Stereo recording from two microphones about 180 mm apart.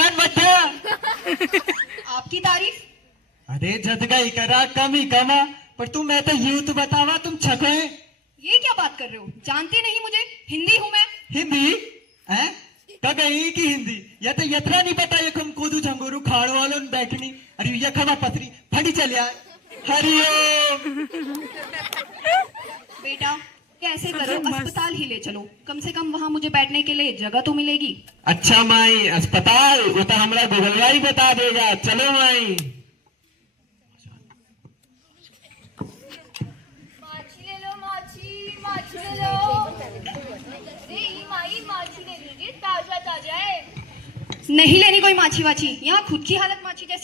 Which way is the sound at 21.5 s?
15° right (ahead or behind).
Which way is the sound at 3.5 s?
50° right (ahead or behind).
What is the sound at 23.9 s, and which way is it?
A man's voice, 45° right (ahead or behind).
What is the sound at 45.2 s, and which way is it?
A man's voice, 50° right (ahead or behind).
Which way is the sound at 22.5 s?
45° right (ahead or behind).